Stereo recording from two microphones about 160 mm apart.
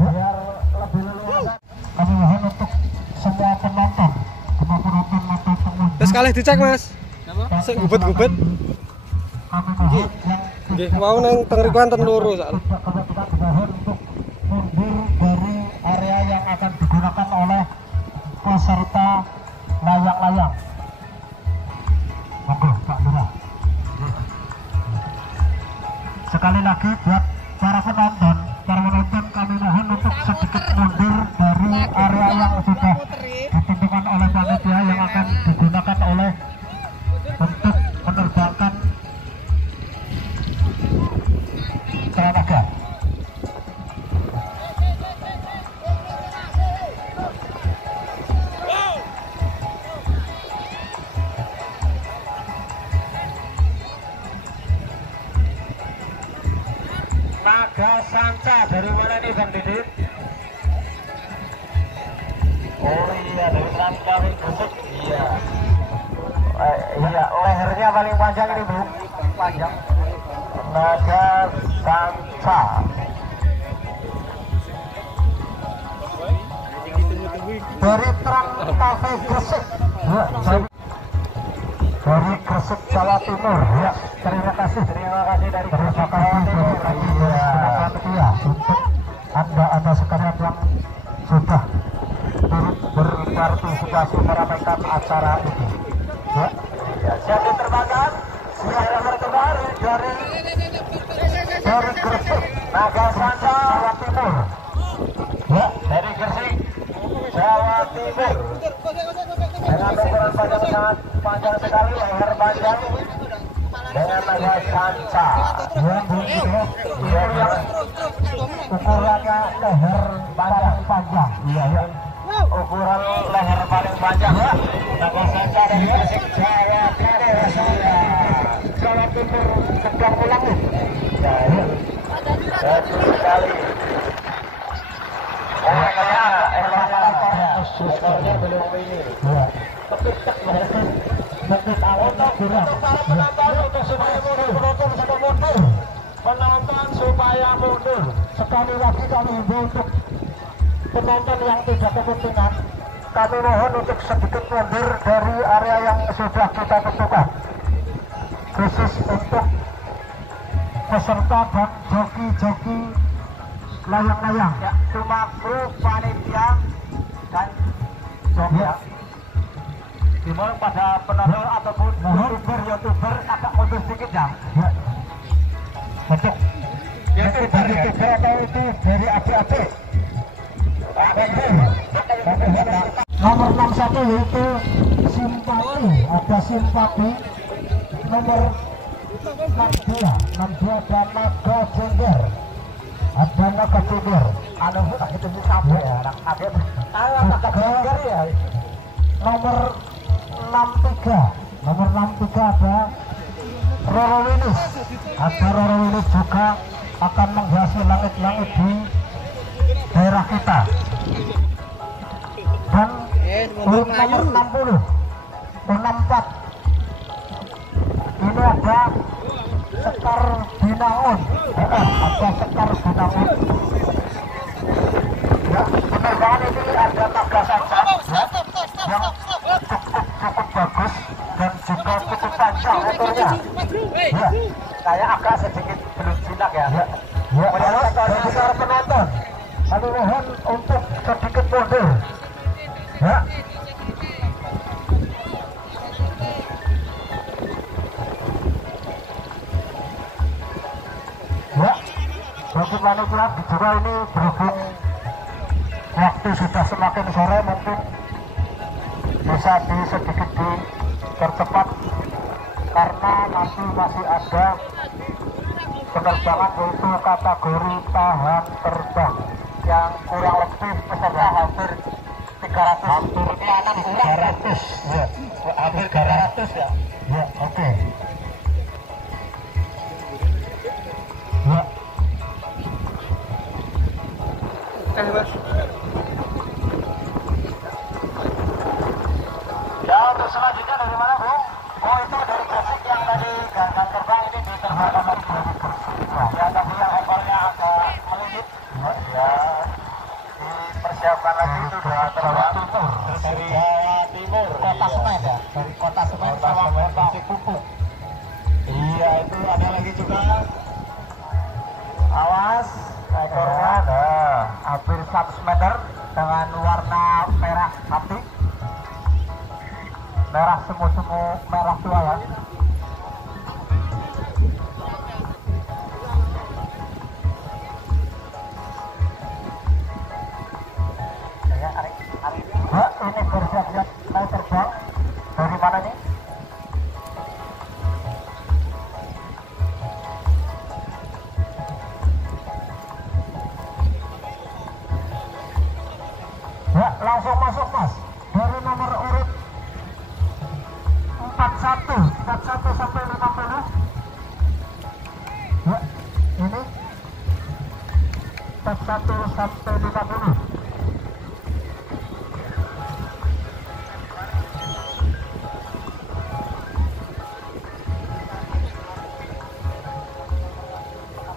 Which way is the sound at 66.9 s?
15° right (ahead or behind).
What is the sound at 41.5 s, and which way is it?
Music, 70° right (ahead or behind).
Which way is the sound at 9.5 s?
30° right (ahead or behind).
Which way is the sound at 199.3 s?
25° left (ahead or behind).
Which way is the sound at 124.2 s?
25° right (ahead or behind).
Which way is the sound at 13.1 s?
45° right (ahead or behind).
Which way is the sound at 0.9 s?
35° left (ahead or behind).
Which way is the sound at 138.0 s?
45° left (ahead or behind).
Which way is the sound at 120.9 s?
25° left (ahead or behind).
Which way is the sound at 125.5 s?
85° right.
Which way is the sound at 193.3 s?
40° left (ahead or behind).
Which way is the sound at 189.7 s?
50° right (ahead or behind).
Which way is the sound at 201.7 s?
30° left (ahead or behind).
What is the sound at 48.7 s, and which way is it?
Basketball bounce, 45° left (ahead or behind).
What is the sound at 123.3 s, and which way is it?
Speech, 10° right (ahead or behind).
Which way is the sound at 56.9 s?
75° right (ahead or behind).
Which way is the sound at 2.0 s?
50° right (ahead or behind).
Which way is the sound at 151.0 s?
40° left (ahead or behind).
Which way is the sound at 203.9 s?
20° left (ahead or behind).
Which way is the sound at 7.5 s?
90° right.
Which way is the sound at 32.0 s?
55° right (ahead or behind).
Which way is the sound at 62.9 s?
60° right (ahead or behind).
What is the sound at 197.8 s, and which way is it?
Speech, 25° left (ahead or behind).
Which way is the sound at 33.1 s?
40° right (ahead or behind).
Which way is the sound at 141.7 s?
40° left (ahead or behind).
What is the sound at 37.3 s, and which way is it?
Music, 75° right (ahead or behind).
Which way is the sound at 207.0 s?
30° left (ahead or behind).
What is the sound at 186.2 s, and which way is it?
Speech, 25° left (ahead or behind).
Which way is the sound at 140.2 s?
35° left (ahead or behind).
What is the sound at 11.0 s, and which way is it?
A man's voice, 15° right (ahead or behind).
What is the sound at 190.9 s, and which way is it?
Speech, 40° left (ahead or behind).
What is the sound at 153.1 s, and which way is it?
Speech, 15° left (ahead or behind).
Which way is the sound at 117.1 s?
10° left (ahead or behind).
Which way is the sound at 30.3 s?
60° right (ahead or behind).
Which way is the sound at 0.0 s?
30° left (ahead or behind).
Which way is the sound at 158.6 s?
10° right (ahead or behind).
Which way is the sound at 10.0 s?
85° right.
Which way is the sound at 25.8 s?
60° right (ahead or behind).